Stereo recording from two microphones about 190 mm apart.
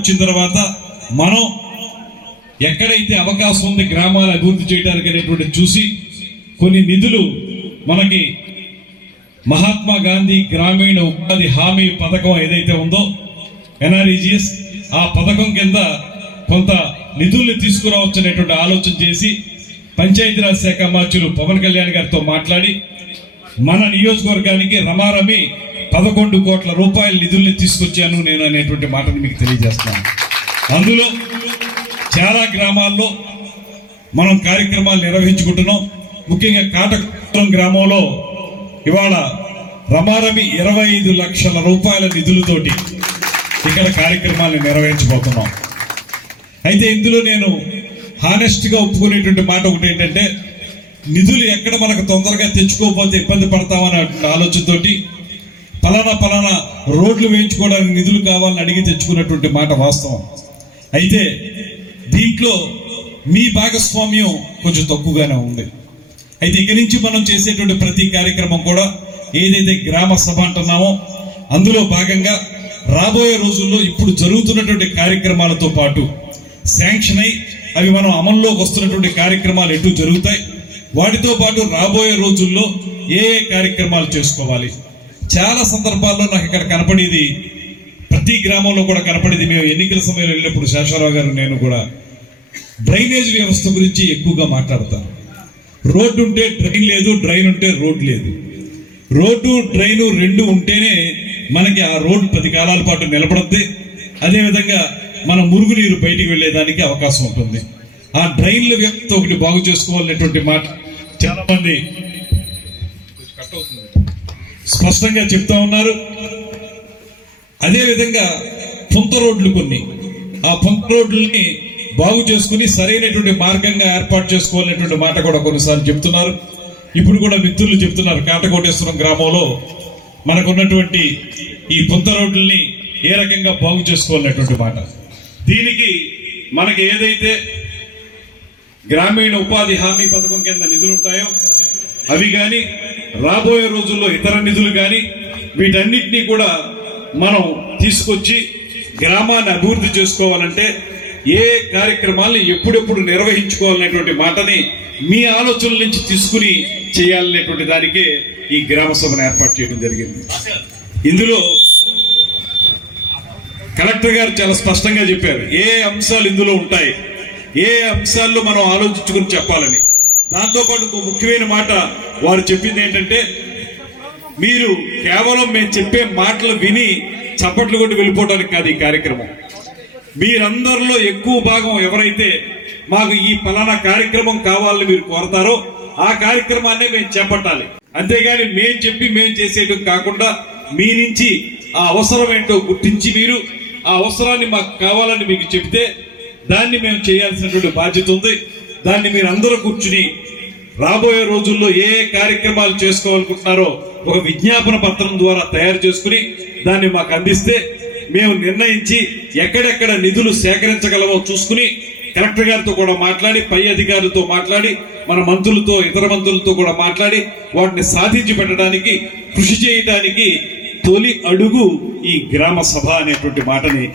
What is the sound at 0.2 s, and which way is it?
A man's voice, 30° left (ahead or behind).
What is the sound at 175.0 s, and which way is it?
A man's voice, 70° left (ahead or behind).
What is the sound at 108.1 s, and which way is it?
A man's voice, 50° left (ahead or behind).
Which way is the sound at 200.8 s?
50° left (ahead or behind).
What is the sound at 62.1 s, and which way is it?
A man's voice, 55° left (ahead or behind).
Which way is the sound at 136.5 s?
50° left (ahead or behind).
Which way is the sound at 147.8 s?
50° left (ahead or behind).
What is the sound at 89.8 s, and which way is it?
A man's voice, 45° left (ahead or behind).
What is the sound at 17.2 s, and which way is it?
Mantra, 50° left (ahead or behind).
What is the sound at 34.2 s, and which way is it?
A man's voice, 60° left (ahead or behind).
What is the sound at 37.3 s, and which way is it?
A man's voice, 55° left (ahead or behind).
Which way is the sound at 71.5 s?
50° left (ahead or behind).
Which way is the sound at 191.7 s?
50° left (ahead or behind).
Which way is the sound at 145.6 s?
45° left (ahead or behind).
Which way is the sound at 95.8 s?
45° left (ahead or behind).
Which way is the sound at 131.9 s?
50° left (ahead or behind).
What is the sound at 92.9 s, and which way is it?
A man's voice, 50° left (ahead or behind).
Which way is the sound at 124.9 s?
40° left (ahead or behind).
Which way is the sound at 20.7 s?
50° left (ahead or behind).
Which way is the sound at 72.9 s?
55° left (ahead or behind).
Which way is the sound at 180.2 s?
70° left (ahead or behind).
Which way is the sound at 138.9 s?
50° left (ahead or behind).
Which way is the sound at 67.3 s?
60° left (ahead or behind).